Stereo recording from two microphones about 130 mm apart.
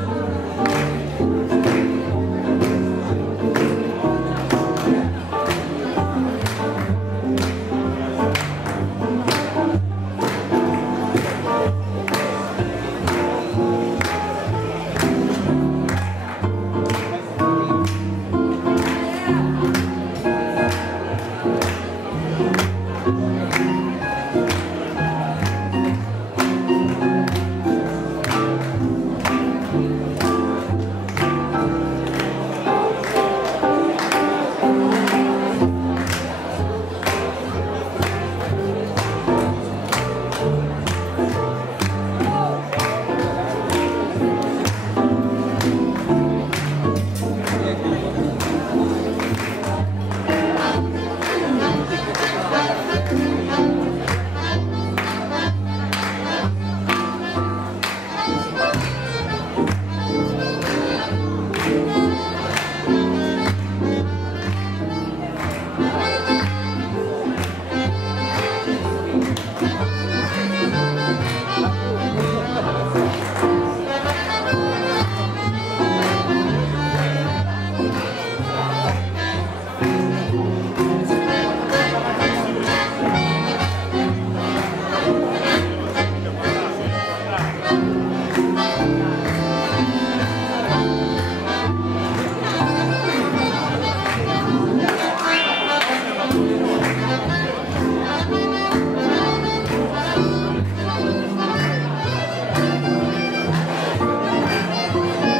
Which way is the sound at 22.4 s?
10° right (ahead or behind).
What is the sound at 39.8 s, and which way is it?
Music, 10° right (ahead or behind).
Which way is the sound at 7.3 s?
10° right (ahead or behind).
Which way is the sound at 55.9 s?
10° right (ahead or behind).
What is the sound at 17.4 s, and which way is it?
Music, 10° right (ahead or behind).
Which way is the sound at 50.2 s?
10° right (ahead or behind).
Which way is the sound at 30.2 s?
10° right (ahead or behind).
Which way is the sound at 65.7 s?
10° right (ahead or behind).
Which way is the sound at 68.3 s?
10° right (ahead or behind).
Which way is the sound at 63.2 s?
5° right (ahead or behind).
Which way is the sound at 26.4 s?
10° right (ahead or behind).